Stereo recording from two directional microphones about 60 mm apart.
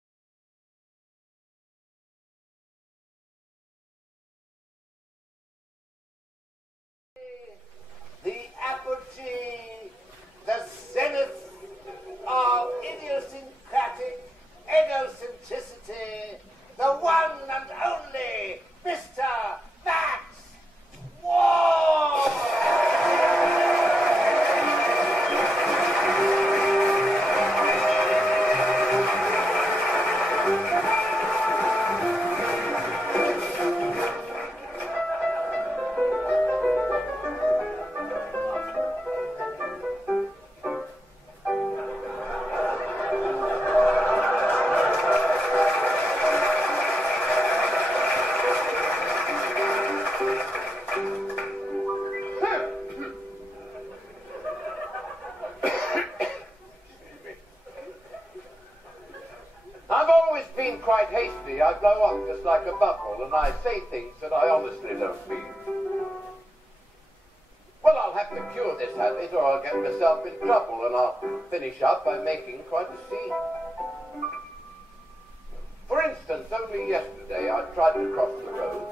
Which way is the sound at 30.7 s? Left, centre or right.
Centre.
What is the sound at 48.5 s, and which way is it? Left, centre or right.
Music, centre.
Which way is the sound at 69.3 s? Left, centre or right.
Centre.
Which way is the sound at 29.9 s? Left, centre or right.
Centre.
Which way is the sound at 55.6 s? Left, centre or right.
Centre.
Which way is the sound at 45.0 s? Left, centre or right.
Centre.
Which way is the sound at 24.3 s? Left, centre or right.
Centre.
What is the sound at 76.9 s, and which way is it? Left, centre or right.
A man's voice, centre.